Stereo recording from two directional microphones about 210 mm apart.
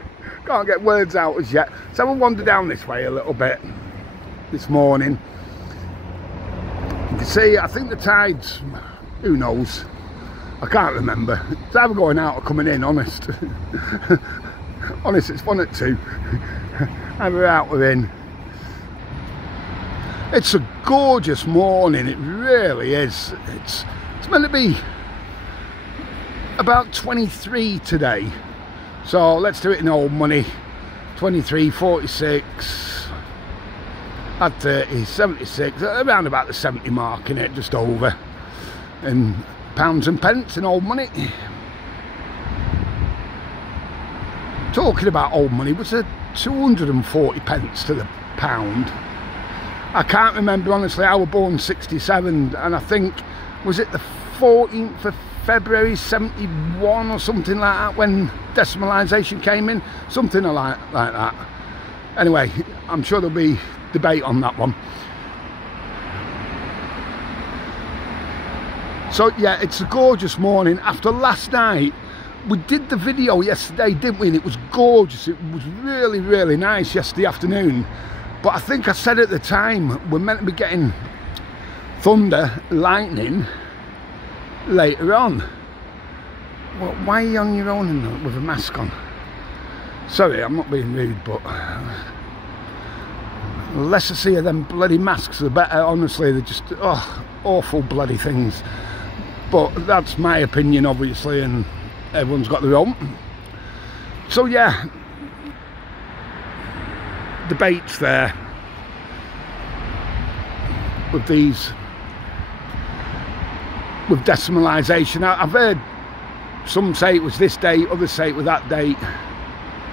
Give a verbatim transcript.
Can't get words out as yet. So we'll wander down this way a little bit this morning. You can see, I think the tide's, who knows, I can't remember. It's either going out or coming in, honest. Honest, it's fun at two. Either out or in. It's a gorgeous morning, it really is. It's, it's meant to be about twenty-three today. So let's do it in old money. twenty-three, forty-six, add thirty, seventy-six, around about the seventy mark in it, just over. In pounds and pence in old money. Talking about old money, was it two hundred and forty pence to the pound? I can't remember honestly. I was born sixty-seven, and I think, was it the fourteenth of February seventy-one or something like that when decimalisation came in? Something like, like that. Anyway, I'm sure there'll be debate on that one. So yeah, it's a gorgeous morning. After last night, we did the video yesterday, didn't we? And it was gorgeous. It was really, really nice yesterday afternoon. But I think I said at the time, we're meant to be getting thunder, lightning later on. Well, why are you on your own with a mask on? Sorry, I'm not being rude, but the less I see of them bloody masks, the better. Honestly, they're just oh, awful bloody things. But that's my opinion, obviously, and everyone's got their own. So yeah, debates there with these, with decimalisation. I've heard some say it was this date, others say it was that date.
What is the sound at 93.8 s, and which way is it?
Speech, 25° left (ahead or behind).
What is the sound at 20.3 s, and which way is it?
Speech, 15° left (ahead or behind).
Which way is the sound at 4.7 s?
15° left (ahead or behind).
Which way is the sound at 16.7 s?
10° left (ahead or behind).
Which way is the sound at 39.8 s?
25° left (ahead or behind).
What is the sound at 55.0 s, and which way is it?
Speech, 10° left (ahead or behind).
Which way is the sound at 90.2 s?
15° left (ahead or behind).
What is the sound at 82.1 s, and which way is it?
Speech, 20° left (ahead or behind).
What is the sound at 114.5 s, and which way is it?
A man's voice, 15° left (ahead or behind).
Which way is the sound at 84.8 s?
25° left (ahead or behind).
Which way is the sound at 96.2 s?
15° left (ahead or behind).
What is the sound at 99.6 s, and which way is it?
Speech, 20° left (ahead or behind).